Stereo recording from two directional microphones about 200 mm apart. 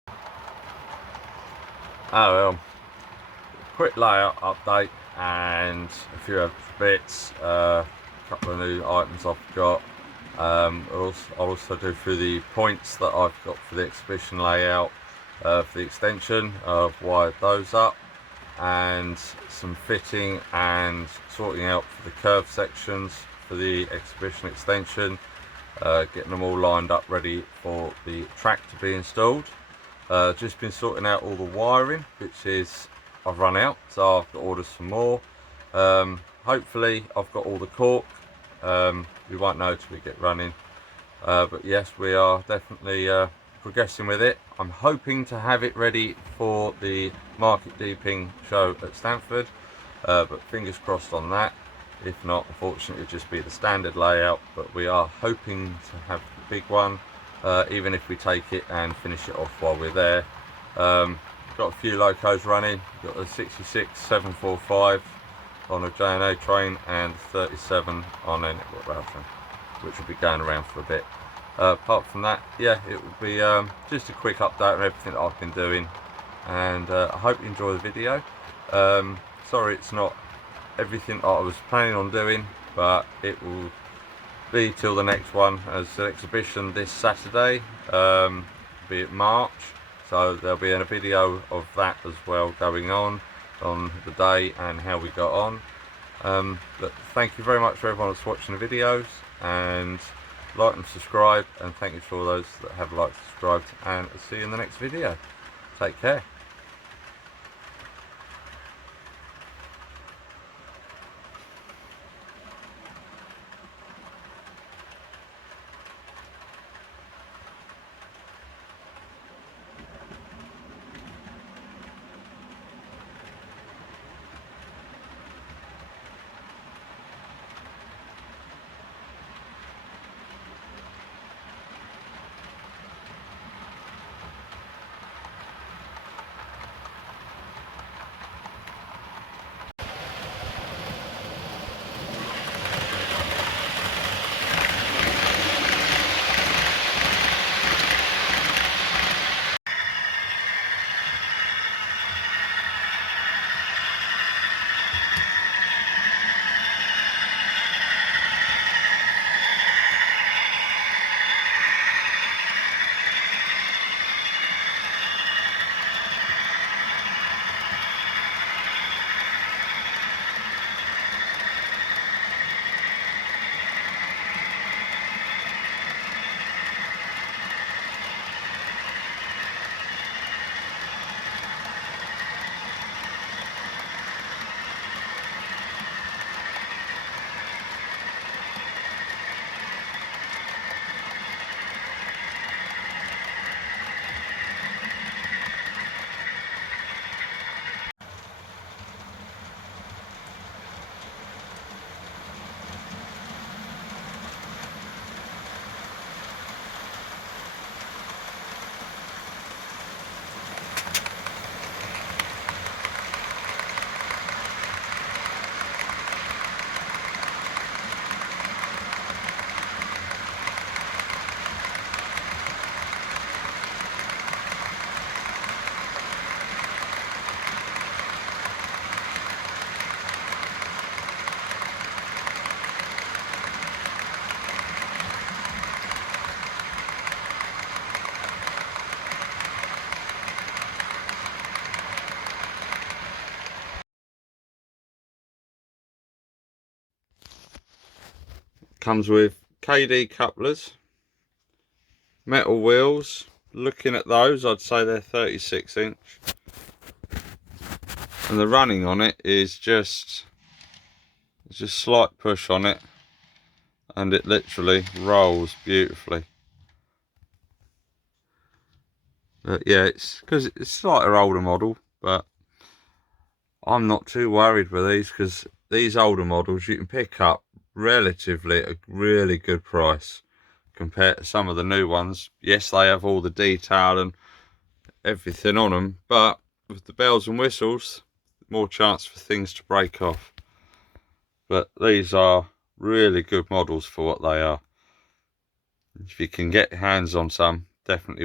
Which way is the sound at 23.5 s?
10° left (ahead or behind).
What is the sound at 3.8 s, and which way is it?
Speech, 10° left (ahead or behind).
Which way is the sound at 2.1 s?
10° left (ahead or behind).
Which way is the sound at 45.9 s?
10° left (ahead or behind).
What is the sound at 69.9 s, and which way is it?
Speech, 10° left (ahead or behind).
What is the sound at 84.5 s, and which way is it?
Speech, 10° left (ahead or behind).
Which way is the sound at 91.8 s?
10° left (ahead or behind).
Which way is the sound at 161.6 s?
50° right (ahead or behind).